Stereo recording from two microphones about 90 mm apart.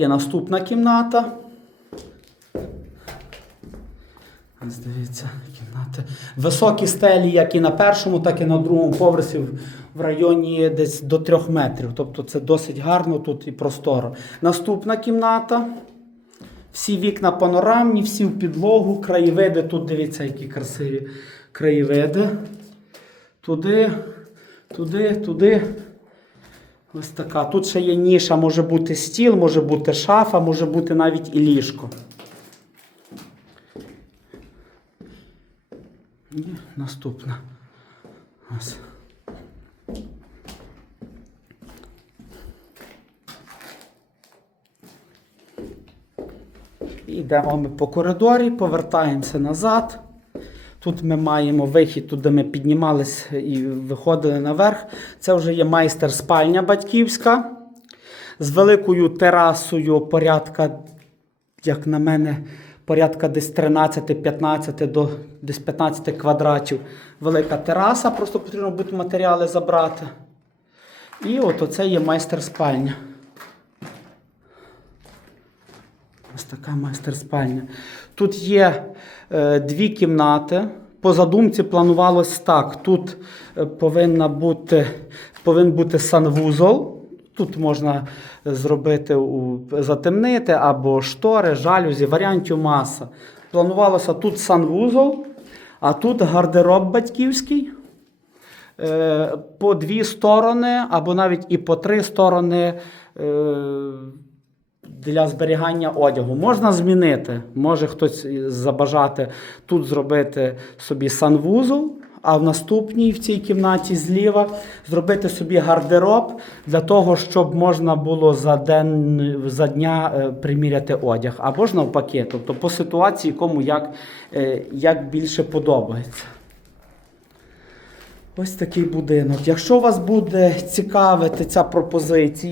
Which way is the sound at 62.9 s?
20° left (ahead or behind).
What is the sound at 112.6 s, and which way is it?
Speech, 60° left (ahead or behind).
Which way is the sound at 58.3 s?
35° left (ahead or behind).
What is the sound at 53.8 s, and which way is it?
Speech, 25° left (ahead or behind).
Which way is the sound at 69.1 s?
45° left (ahead or behind).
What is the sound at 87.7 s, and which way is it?
Speech, 10° left (ahead or behind).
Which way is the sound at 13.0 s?
45° left (ahead or behind).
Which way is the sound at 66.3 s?
10° left (ahead or behind).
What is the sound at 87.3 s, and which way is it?
Speech, 35° left (ahead or behind).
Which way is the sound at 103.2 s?
45° left (ahead or behind).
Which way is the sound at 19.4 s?
20° left (ahead or behind).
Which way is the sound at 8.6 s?
30° left (ahead or behind).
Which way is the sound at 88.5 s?
15° left (ahead or behind).